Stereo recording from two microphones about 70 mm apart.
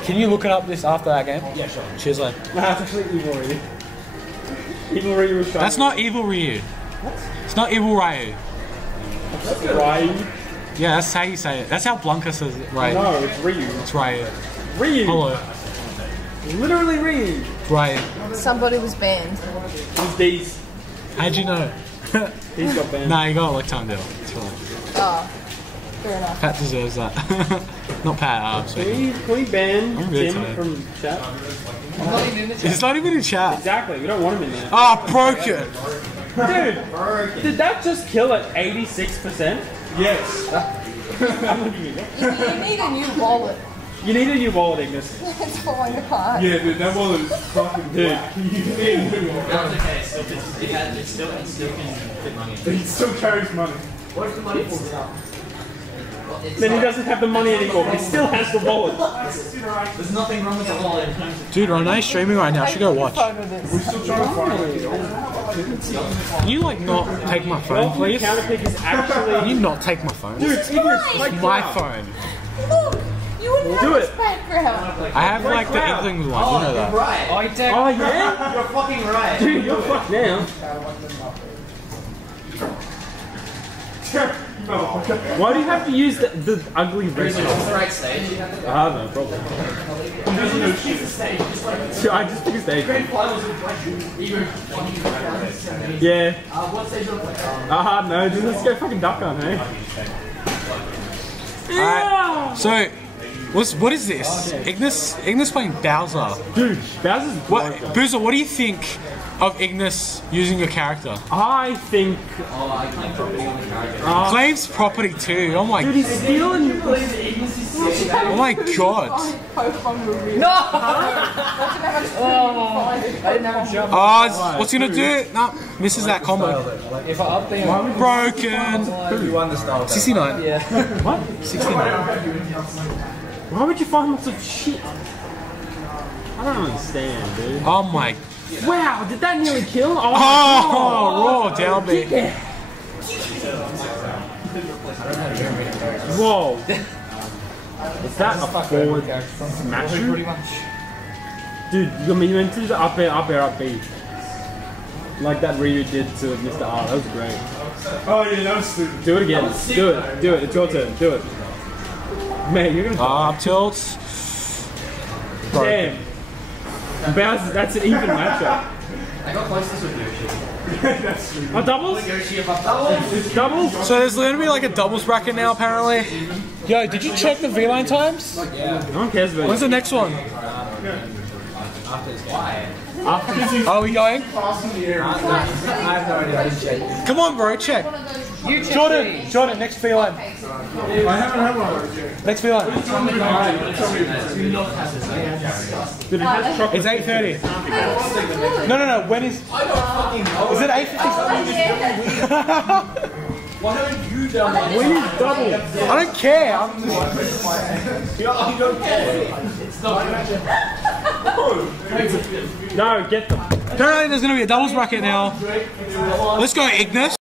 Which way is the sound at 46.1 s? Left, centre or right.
Left.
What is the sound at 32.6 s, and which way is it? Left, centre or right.
Speech, centre.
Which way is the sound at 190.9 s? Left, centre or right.
Right.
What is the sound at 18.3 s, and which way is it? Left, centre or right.
A woman's voice, left.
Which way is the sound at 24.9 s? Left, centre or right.
Left.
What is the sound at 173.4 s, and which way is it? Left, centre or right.
Speech, centre.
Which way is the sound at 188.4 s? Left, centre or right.
Right.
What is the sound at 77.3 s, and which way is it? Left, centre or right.
Speech, right.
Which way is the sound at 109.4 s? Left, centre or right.
Centre.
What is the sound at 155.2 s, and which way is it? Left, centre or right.
Speech, centre.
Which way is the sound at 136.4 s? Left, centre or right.
Centre.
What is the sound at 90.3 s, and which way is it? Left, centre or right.
A man's voice, centre.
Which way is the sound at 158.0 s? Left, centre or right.
Right.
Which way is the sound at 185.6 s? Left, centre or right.
Right.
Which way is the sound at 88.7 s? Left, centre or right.
Centre.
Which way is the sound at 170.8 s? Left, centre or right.
Right.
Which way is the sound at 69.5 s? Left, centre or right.
Left.